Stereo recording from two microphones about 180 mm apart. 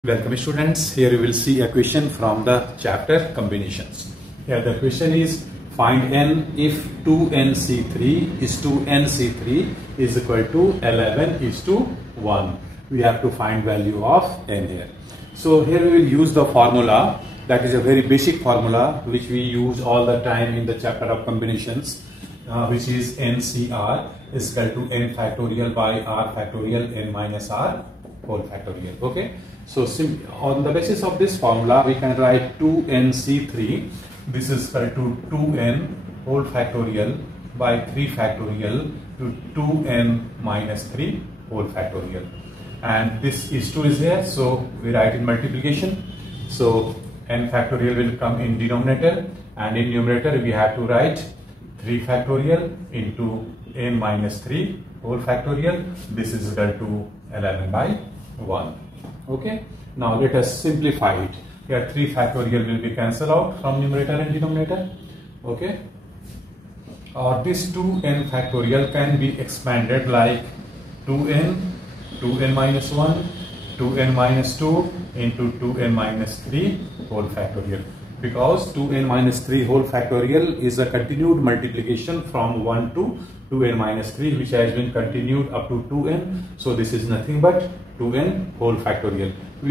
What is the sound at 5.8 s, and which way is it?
Speech, 15° right (ahead or behind).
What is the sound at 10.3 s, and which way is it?
Speech, 10° right (ahead or behind).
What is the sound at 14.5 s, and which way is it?
Speech, 20° right (ahead or behind).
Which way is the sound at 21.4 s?
20° right (ahead or behind).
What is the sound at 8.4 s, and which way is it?
Speech, 10° right (ahead or behind).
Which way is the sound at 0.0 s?
5° right (ahead or behind).